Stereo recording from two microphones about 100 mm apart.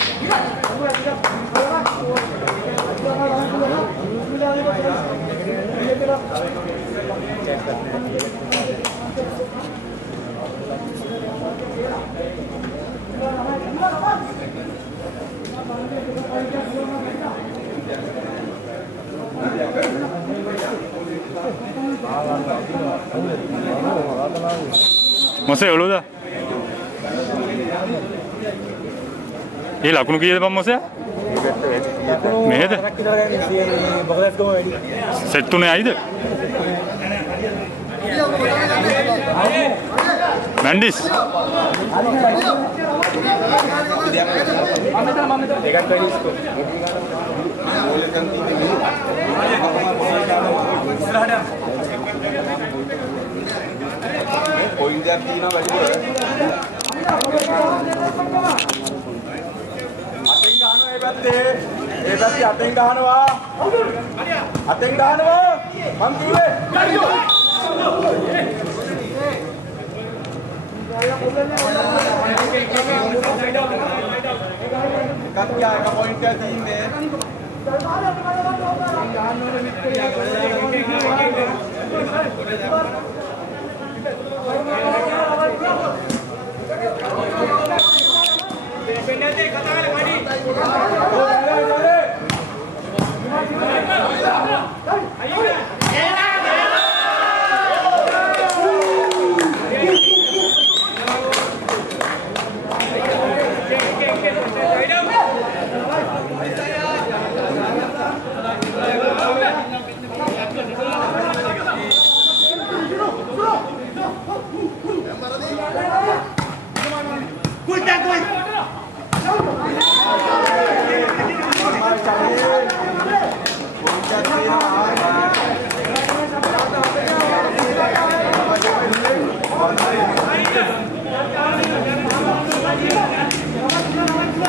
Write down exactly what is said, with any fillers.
Masih dulu dah. Ini lakukan kira apa masih? Mehad. Set tu ni ada. Mandis. Point dia kena bagi dia. Ateng gahano e batte. E batte ateng gahano wa. Ateng gahano wa. Man kiwe. Kat kya ka point kya team mein.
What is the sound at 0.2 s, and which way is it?
Clapping, 25° left (ahead or behind).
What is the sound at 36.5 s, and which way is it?
Speech, 30° left (ahead or behind).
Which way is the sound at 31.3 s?
35° left (ahead or behind).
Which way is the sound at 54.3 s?
30° left (ahead or behind).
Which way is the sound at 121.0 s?
25° left (ahead or behind).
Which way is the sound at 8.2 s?
25° left (ahead or behind).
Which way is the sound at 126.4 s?
25° left (ahead or behind).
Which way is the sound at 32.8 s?
35° left (ahead or behind).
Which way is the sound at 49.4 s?
30° left (ahead or behind).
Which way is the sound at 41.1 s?
25° left (ahead or behind).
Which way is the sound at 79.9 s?
25° left (ahead or behind).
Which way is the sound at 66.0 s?
35° left (ahead or behind).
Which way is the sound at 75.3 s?
30° left (ahead or behind).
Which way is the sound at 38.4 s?
20° left (ahead or behind).